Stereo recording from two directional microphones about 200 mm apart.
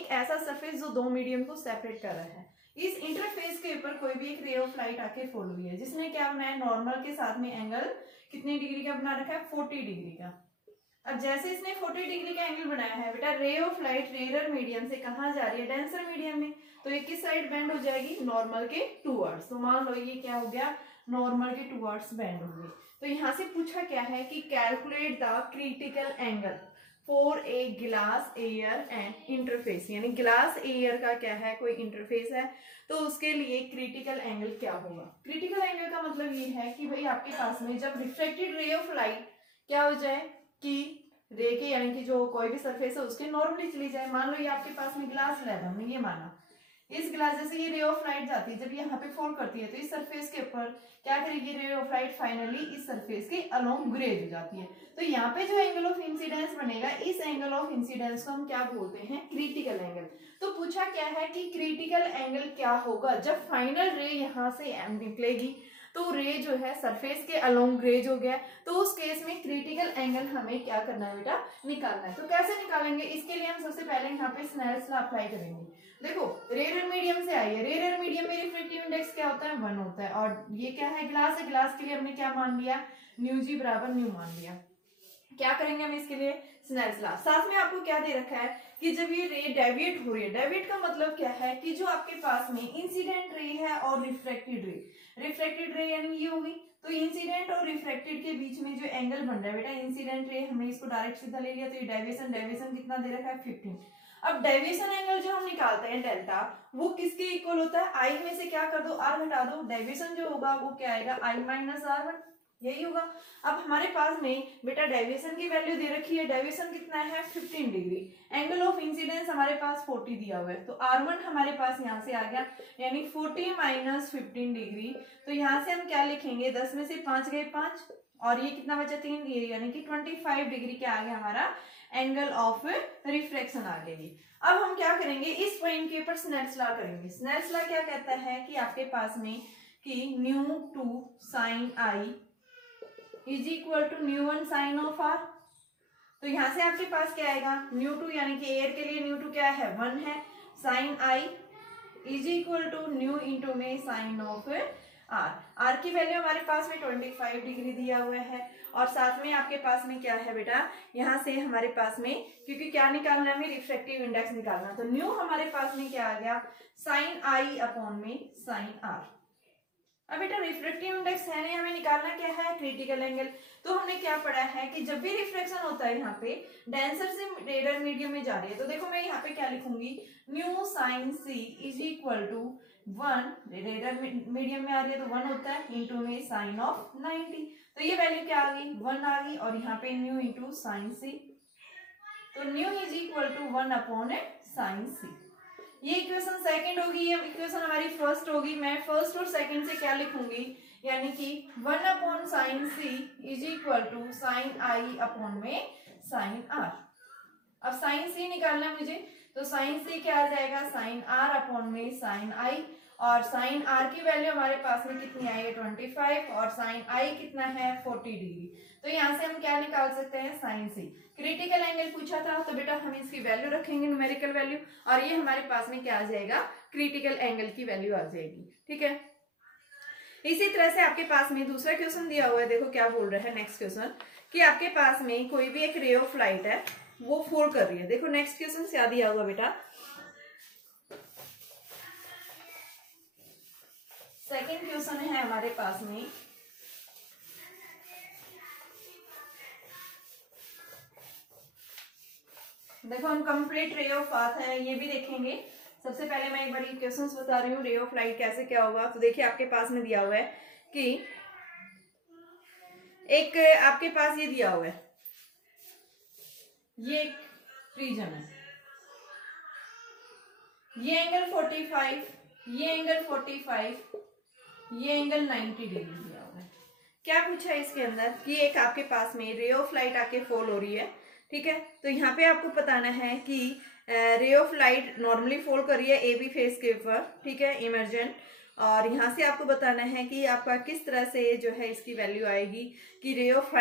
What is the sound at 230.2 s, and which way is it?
A woman's voice, 55° left (ahead or behind).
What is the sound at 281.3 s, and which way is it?
A woman's voice, 50° left (ahead or behind).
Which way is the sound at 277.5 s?
40° left (ahead or behind).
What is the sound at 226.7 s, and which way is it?
A woman's voice, 50° left (ahead or behind).